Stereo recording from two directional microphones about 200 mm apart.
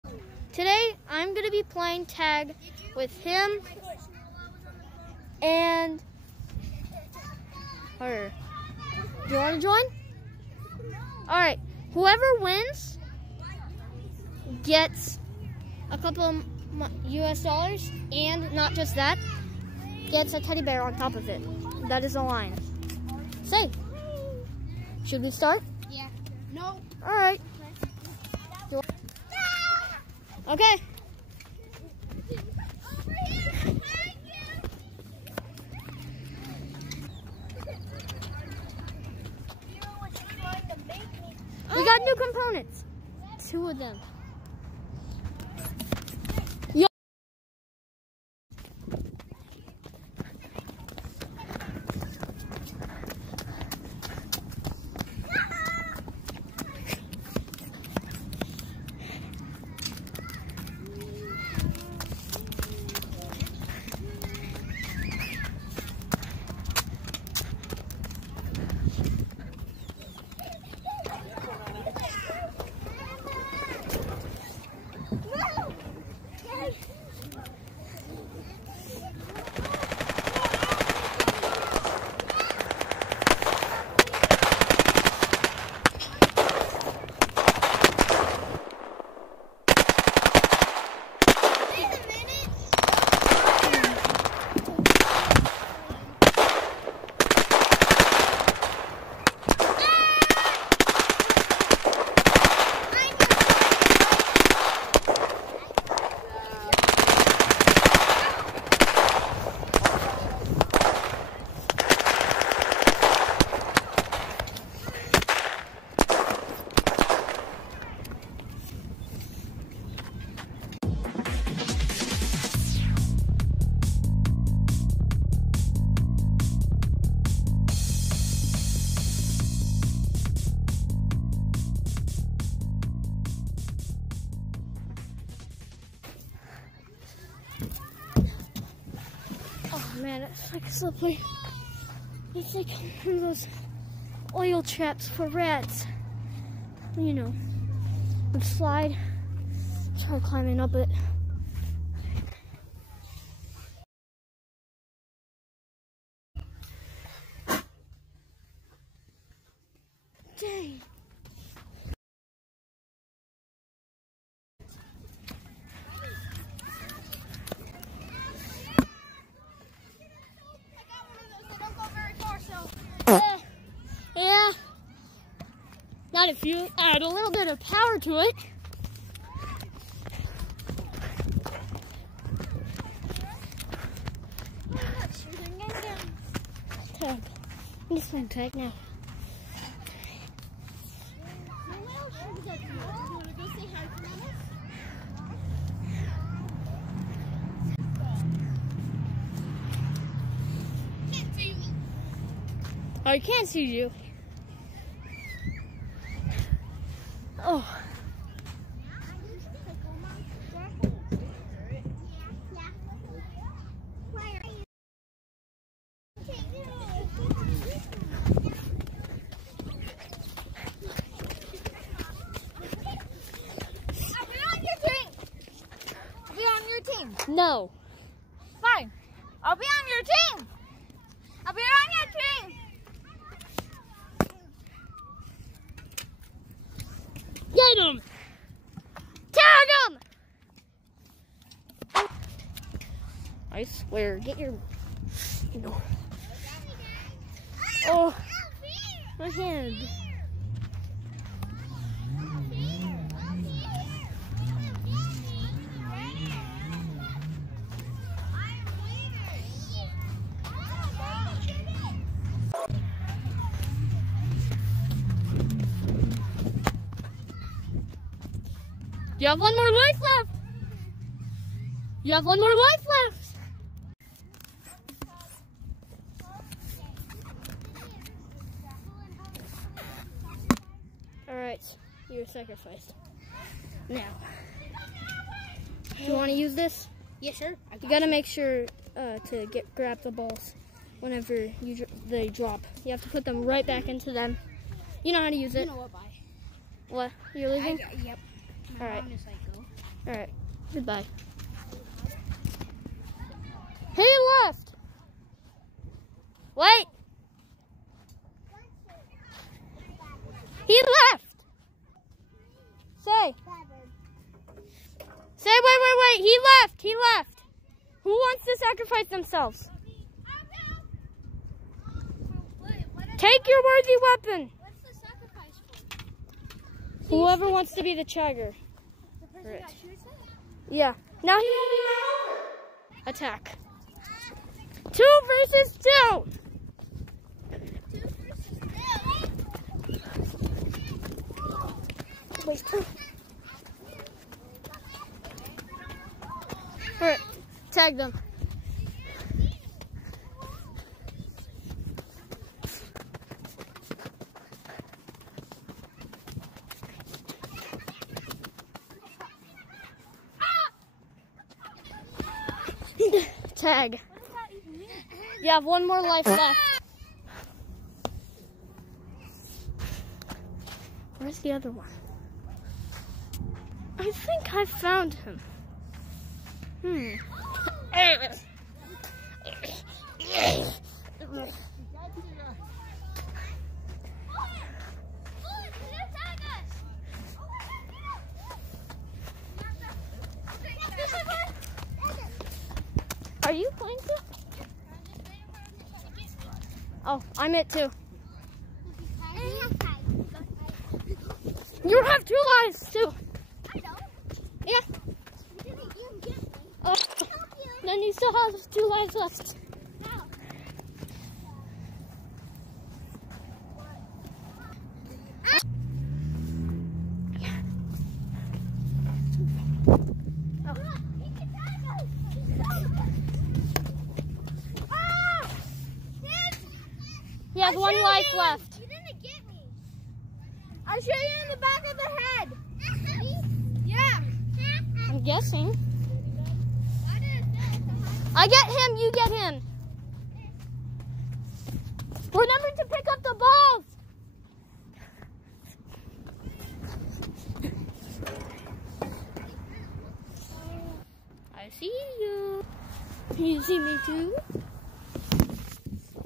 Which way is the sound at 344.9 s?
25° left (ahead or behind).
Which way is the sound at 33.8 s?
40° right (ahead or behind).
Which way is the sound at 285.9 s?
30° left (ahead or behind).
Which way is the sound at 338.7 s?
30° right (ahead or behind).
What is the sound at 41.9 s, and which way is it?
Speech, 10° left (ahead or behind).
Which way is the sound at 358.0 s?
15° left (ahead or behind).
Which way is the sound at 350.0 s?
20° left (ahead or behind).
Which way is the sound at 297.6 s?
45° left (ahead or behind).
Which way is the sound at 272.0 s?
20° left (ahead or behind).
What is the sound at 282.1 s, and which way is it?
A woman's voice, 35° left (ahead or behind).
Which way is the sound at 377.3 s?
25° left (ahead or behind).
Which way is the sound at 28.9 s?
5° left (ahead or behind).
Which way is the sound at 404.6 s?
35° left (ahead or behind).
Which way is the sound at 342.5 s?
45° left (ahead or behind).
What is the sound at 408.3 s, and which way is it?
Speech, 20° left (ahead or behind).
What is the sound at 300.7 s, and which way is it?
Speech, 25° right (ahead or behind).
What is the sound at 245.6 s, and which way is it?
Speech, 15° left (ahead or behind).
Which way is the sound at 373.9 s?
Centre (ahead or behind).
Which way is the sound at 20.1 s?
20° left (ahead or behind).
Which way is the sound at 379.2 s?
5° left (ahead or behind).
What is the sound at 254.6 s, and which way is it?
Children playing, 10° right (ahead or behind).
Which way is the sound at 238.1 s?
5° right (ahead or behind).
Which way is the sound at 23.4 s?
20° left (ahead or behind).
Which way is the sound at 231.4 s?
5° left (ahead or behind).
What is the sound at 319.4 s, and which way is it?
A child's voice, 15° left (ahead or behind).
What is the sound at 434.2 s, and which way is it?
Children playing, 55° right (ahead or behind).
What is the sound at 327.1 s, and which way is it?
Speech, 25° left (ahead or behind).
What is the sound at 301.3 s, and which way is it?
Dog, 10° right (ahead or behind).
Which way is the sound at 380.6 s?
15° left (ahead or behind).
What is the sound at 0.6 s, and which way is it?
Speech, 5° right (ahead or behind).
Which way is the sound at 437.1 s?
40° left (ahead or behind).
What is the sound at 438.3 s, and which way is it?
Speech, 5° right (ahead or behind).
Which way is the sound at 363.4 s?
20° left (ahead or behind).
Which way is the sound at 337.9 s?
55° right (ahead or behind).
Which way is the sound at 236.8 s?
55° right (ahead or behind).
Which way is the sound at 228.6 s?
5° left (ahead or behind).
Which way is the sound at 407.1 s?
45° left (ahead or behind).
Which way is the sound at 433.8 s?
35° right (ahead or behind).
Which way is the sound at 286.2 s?
45° left (ahead or behind).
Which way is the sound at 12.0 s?
10° right (ahead or behind).